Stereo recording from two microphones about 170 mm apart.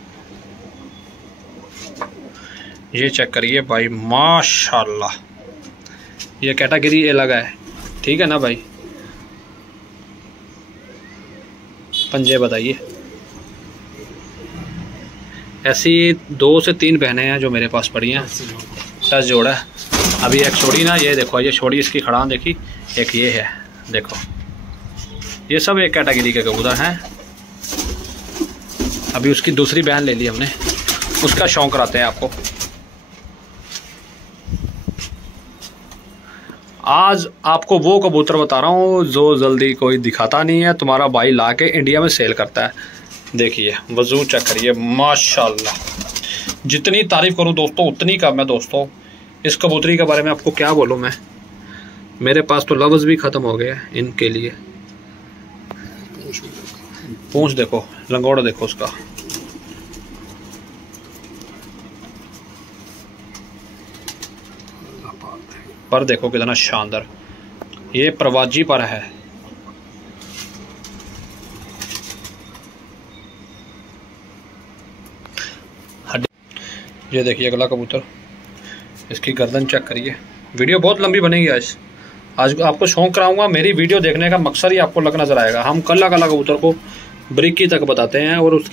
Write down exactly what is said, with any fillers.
ये चेक करिए भाई, माशाल्लाह ये कैटेगरी अलग है, ठीक है ना भाई। पंजे बताइए, ऐसी दो से तीन बहनें हैं जो मेरे पास पड़ी हैं, दस जोड़ा है। अभी एक छोड़ी ना, ये देखो ये छोड़ी इसकी खड़ान देखी, एक ये है देखो, ये सब एक कैटेगरी के कबूतर हैं। अभी उसकी दूसरी बहन ले ली हमने, उसका शौक कराते हैं आपको। आज आपको वो कबूतर बता रहा हूँ जो जल्दी कोई दिखाता नहीं है, तुम्हारा भाई ला के इंडिया में सेल करता है। देखिए वजू चेक करिए, माशाल्लाह जितनी तारीफ़ करूँ दोस्तों उतनी कम है दोस्तों। इस कबूतरी के बारे में आपको क्या बोलूँ मैं, मेरे पास तो लफ्ज़ भी ख़त्म हो गया इनके लिए। पूंछ देखो, लंगोड़ा देखो उसका, पर देखो कितना शानदार, ये प्रवाजी पर है। ये देखिए अगला कबूतर, इसकी गर्दन चेक करिए। वीडियो बहुत लंबी बनेगी आज आज आपको शौक कराऊंगा। मेरी वीडियो देखने का मकसद ही आपको लग नजर आएगा। हम कल अगला कबूतर को बारीकी तक बताते हैं और उसकी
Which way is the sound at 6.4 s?
10° left (ahead or behind).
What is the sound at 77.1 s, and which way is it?
A man's voice, 10° left (ahead or behind).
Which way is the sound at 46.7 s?
10° left (ahead or behind).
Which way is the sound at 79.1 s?
10° left (ahead or behind).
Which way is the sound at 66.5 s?
15° left (ahead or behind).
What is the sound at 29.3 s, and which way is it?
Speech, 25° left (ahead or behind).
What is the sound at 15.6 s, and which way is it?
Speech, 5° left (ahead or behind).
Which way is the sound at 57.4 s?
20° left (ahead or behind).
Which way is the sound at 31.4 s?
20° left (ahead or behind).